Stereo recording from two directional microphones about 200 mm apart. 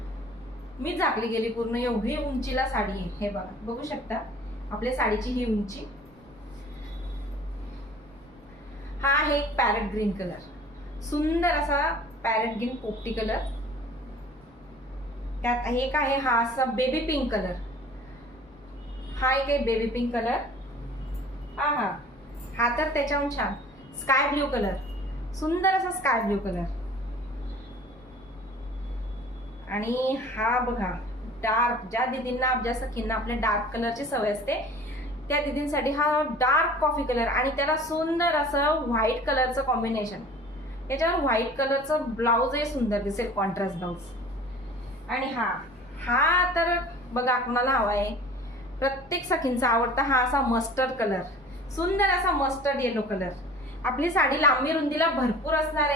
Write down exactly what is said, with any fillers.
मी झाकली गेली पूर्ण. एवढी उंचीला साडी आहे. हे बघा, बघू शकता आपल्या साडीची ही उंची. हा आहे एक पॅरेट ग्रीन कलर, सुंदर असा पॅरेट ग्रीन पोपटी कलर. त्यात एक आहे हा असा बेबी पिंक कलर. हा एक आहे बेबी पिंक कलर. हा हा हा तर त्याच्याहून छान स्काय ब्ल्यू कलर, सुंदर असा स्काय ब्ल्यू कलर. आणि हा बघा डार्क, ज्या दीदींना ज्या सखींना आपल्या डार्क कलरची सवय असते त्या दीदींसाठी हा डार्क कॉफी कलर आणि त्याला सुंदर असं व्हाईट कलरचं कॉम्बिनेशन. त्याच्यावर व्हाईट कलरचं ब्लाऊजही सुंदर दिसेल, कॉन्ट्रास्ट ब्लाऊज. आणि हा हा तर बघा कोणाला हवा आहे, प्रत्येक सखींचा आवडता हा असा मस्टर्ड कलर, सुंदर असा मस्टर्ड येलो कलर. आपली साडी लांबी रुंदीला भरपूर असणार आहे.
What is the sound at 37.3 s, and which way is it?
A woman's voice, 15° left (ahead or behind).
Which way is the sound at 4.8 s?
15° left (ahead or behind).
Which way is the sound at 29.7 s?
10° left (ahead or behind).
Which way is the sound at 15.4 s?
10° left (ahead or behind).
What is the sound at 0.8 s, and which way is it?
A woman's voice, 15° left (ahead or behind).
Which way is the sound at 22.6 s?
15° left (ahead or behind).